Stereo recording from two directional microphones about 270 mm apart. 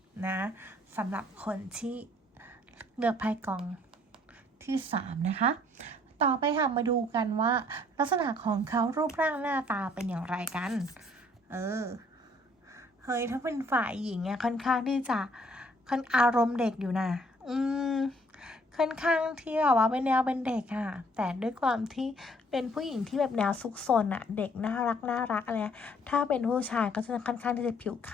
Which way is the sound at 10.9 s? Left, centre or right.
Centre.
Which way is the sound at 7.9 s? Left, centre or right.
Centre.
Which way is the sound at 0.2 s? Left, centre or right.
Centre.